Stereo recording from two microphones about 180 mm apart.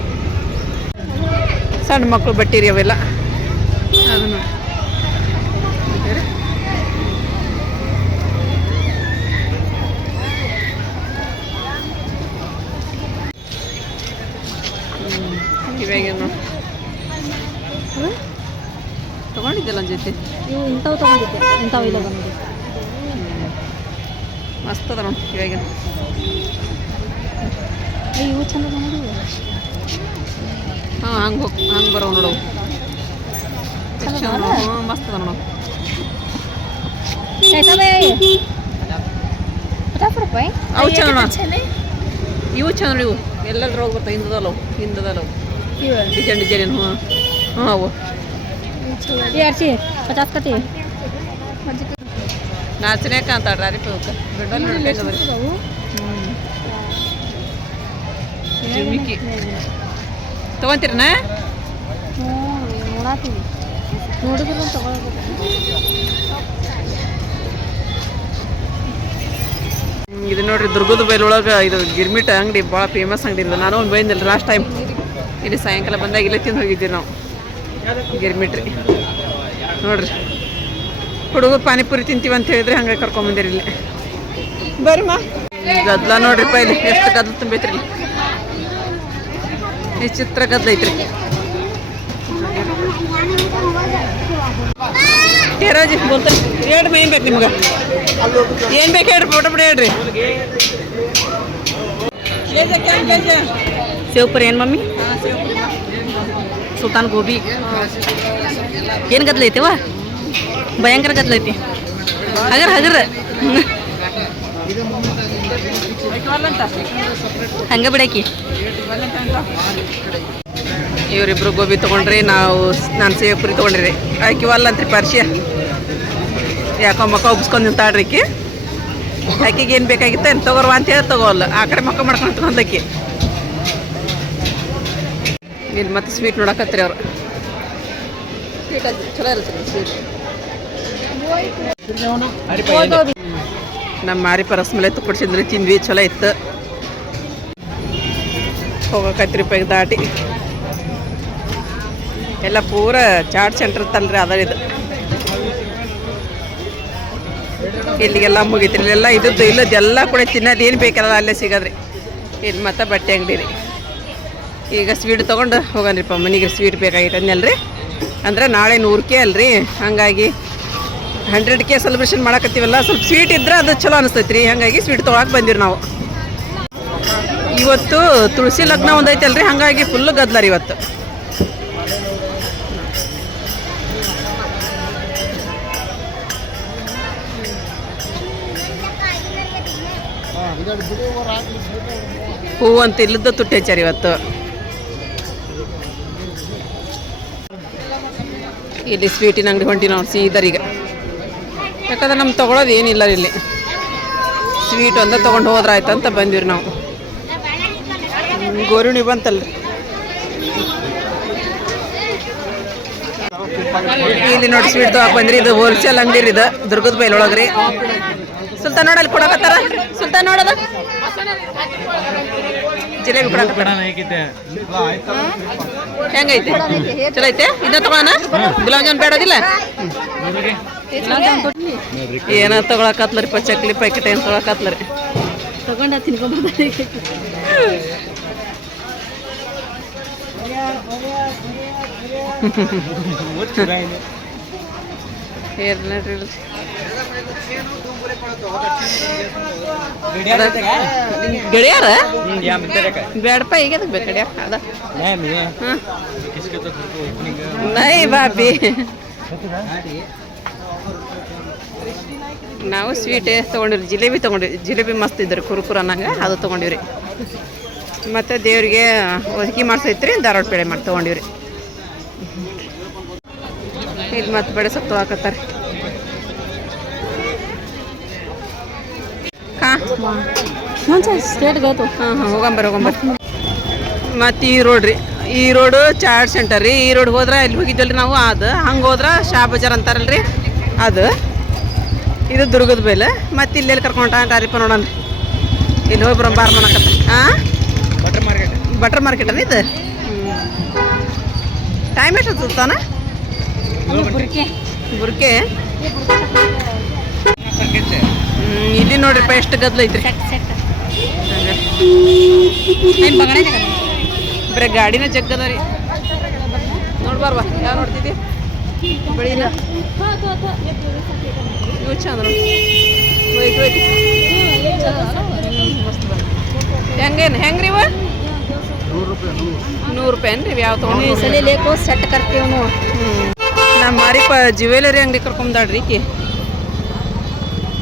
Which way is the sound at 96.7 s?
35° left (ahead or behind).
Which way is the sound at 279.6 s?
15° left (ahead or behind).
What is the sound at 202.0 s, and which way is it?
Speech, 20° left (ahead or behind).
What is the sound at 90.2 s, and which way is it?
Speech, 15° left (ahead or behind).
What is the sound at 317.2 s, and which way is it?
Speech, 10° right (ahead or behind).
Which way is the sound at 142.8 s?
Centre (ahead or behind).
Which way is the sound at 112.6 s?
5° left (ahead or behind).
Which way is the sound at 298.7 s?
15° left (ahead or behind).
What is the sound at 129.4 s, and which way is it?
Speech, 15° left (ahead or behind).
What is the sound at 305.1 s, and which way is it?
Speech, 20° left (ahead or behind).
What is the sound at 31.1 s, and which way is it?
Speech, 5° left (ahead or behind).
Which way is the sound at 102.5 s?
30° left (ahead or behind).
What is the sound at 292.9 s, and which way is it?
Speech, 20° left (ahead or behind).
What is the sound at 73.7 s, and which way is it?
Speech, 30° left (ahead or behind).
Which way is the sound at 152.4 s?
10° left (ahead or behind).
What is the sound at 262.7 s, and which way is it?
Speech, 15° left (ahead or behind).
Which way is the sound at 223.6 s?
90° left.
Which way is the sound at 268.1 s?
15° left (ahead or behind).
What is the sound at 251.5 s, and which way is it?
Speech, 30° left (ahead or behind).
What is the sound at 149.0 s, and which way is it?
Speech, 10° left (ahead or behind).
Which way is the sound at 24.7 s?
10° left (ahead or behind).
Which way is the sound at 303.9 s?
90° left.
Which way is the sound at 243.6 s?
15° left (ahead or behind).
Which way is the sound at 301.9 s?
10° left (ahead or behind).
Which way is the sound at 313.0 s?
60° left (ahead or behind).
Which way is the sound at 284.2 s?
10° left (ahead or behind).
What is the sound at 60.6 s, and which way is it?
Speech, 5° left (ahead or behind).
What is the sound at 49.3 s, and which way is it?
Speech, 40° right (ahead or behind).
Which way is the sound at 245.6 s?
20° left (ahead or behind).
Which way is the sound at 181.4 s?
45° right (ahead or behind).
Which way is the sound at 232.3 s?
5° left (ahead or behind).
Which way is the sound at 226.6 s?
20° left (ahead or behind).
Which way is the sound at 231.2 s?
55° left (ahead or behind).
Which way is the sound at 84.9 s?
5° right (ahead or behind).